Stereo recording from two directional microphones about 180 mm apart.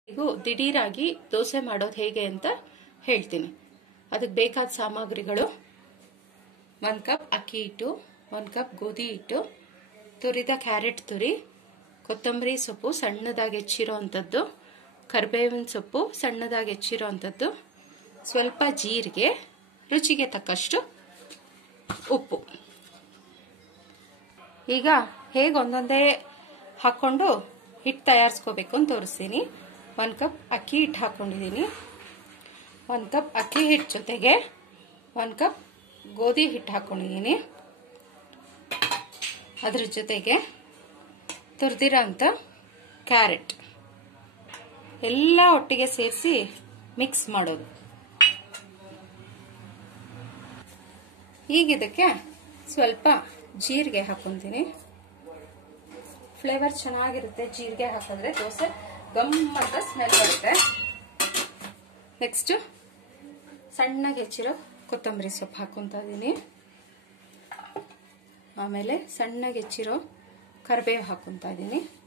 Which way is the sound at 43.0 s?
30° left (ahead or behind).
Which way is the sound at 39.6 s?
50° left (ahead or behind).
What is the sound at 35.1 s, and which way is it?
Speech, 50° left (ahead or behind).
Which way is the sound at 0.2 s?
40° left (ahead or behind).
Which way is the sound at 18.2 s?
45° left (ahead or behind).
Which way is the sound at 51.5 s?
50° left (ahead or behind).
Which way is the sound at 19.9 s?
45° left (ahead or behind).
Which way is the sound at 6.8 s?
65° left (ahead or behind).